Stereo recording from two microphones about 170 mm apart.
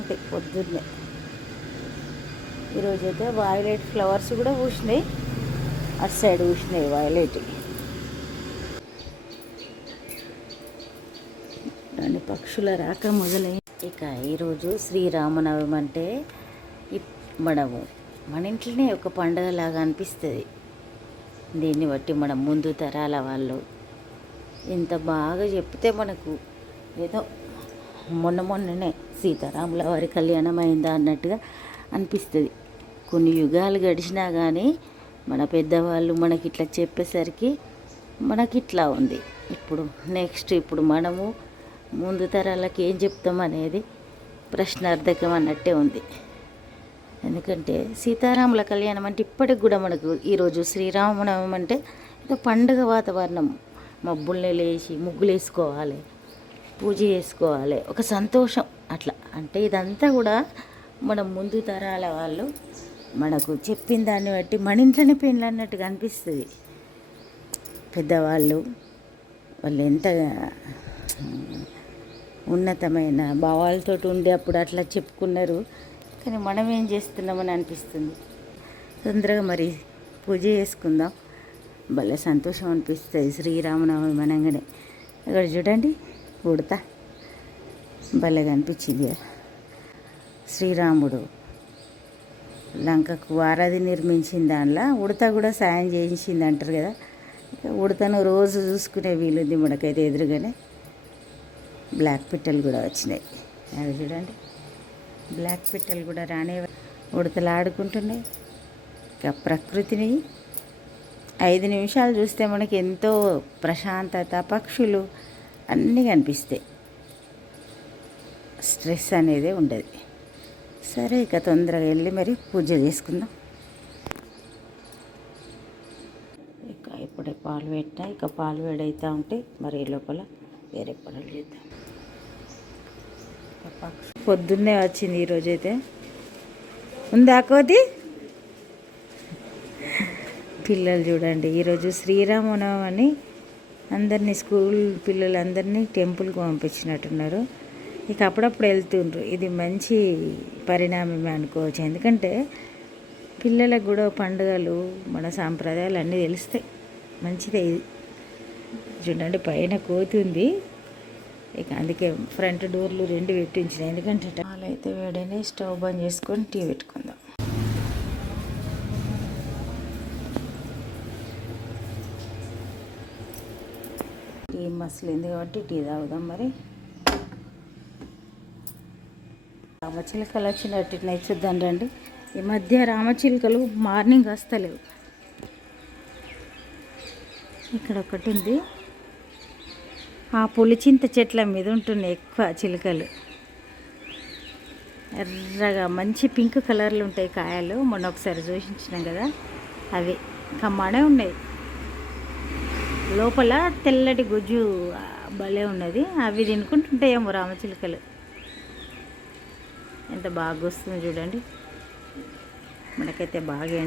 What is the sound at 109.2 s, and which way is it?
A woman's voice, 10° left (ahead or behind).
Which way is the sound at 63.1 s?
15° left (ahead or behind).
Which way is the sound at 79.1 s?
10° left (ahead or behind).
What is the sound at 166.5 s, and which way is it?
Speech, 5° left (ahead or behind).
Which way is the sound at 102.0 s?
20° left (ahead or behind).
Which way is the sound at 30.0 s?
15° right (ahead or behind).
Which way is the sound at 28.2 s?
Centre (ahead or behind).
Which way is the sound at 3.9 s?
5° left (ahead or behind).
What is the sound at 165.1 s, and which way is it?
A woman's voice, centre (ahead or behind).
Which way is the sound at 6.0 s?
15° left (ahead or behind).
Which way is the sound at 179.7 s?
15° left (ahead or behind).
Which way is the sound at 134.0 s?
15° left (ahead or behind).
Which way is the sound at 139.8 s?
15° left (ahead or behind).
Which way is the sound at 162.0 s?
15° left (ahead or behind).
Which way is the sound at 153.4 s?
20° left (ahead or behind).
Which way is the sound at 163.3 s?
10° left (ahead or behind).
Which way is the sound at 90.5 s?
15° left (ahead or behind).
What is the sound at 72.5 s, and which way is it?
Speech, 15° left (ahead or behind).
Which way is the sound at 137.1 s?
10° left (ahead or behind).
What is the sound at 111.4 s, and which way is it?
A woman's voice, 10° left (ahead or behind).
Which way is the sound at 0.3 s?
10° left (ahead or behind).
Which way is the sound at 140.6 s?
15° left (ahead or behind).